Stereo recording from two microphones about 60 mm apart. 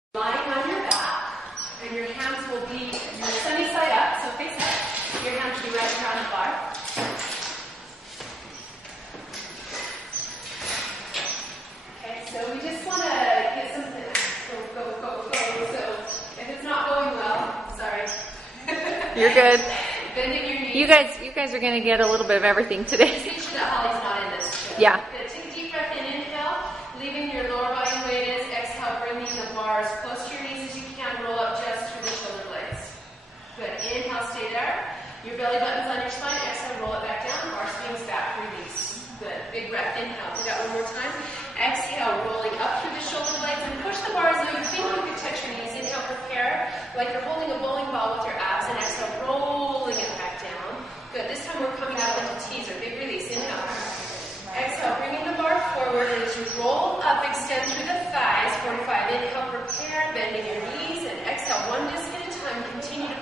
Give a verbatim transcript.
Lying on your back, and your hands will be your sunny side up, so face up. Your hands will be right around the bar. Okay, so we just want to get something. Go, go, go, go. So if it's not going well, sorry. You're good. Bending your knees. You guys, you guys are going to get a little bit of everything today. Make sure that Holly's not in this show. Yeah. Good. Take a deep breath in, inhale, leaving your lower body the way it is. Exhale, bringing the bars close to your knees as you can. Roll up just through the shoulder blades. Good. Inhale, stay there. Your belly button's on your spine. Exhale, roll it back down. Bar swings back, release. Good. Big breath. Inhale. Do that one more time. Exhale, rolling up through the shoulder blades and push the bars. Now you think you could touch your knees. Inhale, prepare like you're holding a bowling ball with your abs. And exhale, rolling it back down. Good. This time we're coming out into teaser. Big release. Inhale. Exhale, bringing the bar forward. And as you roll up, extend through the thighs. forty-five. Inhale, prepare, bending your knees. And exhale, one disc at a time. Continue to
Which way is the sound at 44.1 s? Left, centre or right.
Centre.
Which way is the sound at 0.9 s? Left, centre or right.
Centre.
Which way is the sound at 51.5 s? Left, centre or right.
Centre.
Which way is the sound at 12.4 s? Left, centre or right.
Centre.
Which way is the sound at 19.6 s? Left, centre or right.
Centre.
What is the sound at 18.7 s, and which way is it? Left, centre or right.
Chuckle, centre.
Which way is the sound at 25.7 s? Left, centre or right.
Centre.